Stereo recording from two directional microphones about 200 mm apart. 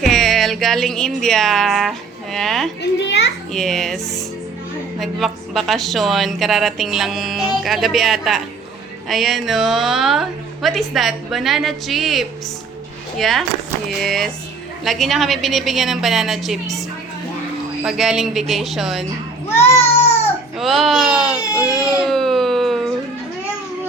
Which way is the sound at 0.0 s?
Centre (ahead or behind).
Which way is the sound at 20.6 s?
Centre (ahead or behind).